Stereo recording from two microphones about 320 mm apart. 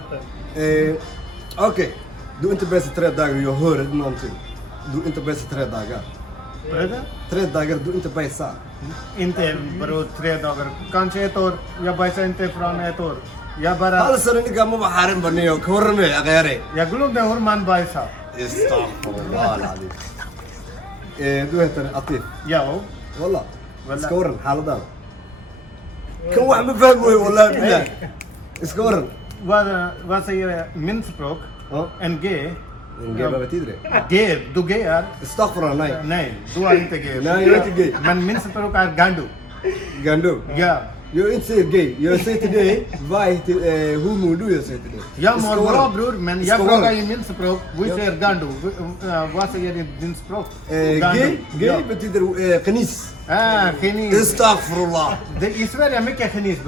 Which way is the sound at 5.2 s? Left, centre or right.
Centre.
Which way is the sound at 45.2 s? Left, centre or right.
Centre.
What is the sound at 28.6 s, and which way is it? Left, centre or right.
A man's voice, centre.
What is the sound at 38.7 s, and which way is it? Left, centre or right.
A man's voice, centre.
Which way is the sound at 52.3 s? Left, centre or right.
Centre.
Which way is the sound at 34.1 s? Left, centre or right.
Centre.